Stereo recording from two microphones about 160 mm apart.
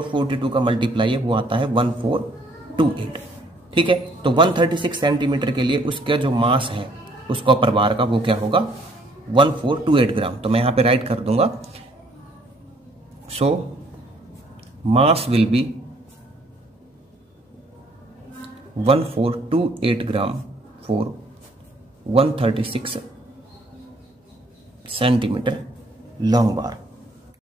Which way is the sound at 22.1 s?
35° right (ahead or behind).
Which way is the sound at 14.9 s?
40° right (ahead or behind).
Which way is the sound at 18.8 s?
35° right (ahead or behind).